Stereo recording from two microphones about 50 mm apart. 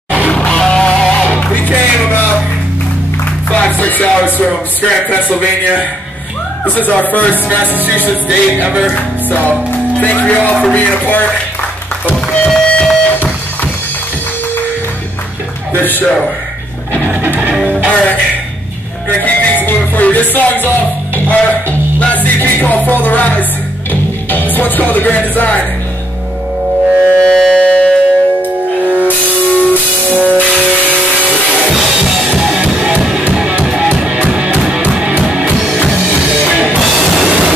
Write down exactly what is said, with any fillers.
He came about five, six hours from Scranton, Pennsylvania. This is our first Massachusetts date ever, so thank you all for being a part of this show. Alright, I'm gonna keep things moving for you. This song's off our last E P called For the Rise. This one's called The Grand Design.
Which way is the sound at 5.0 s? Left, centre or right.
Left.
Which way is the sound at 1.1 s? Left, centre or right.
Left.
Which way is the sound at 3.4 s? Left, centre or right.
Left.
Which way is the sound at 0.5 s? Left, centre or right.
Centre.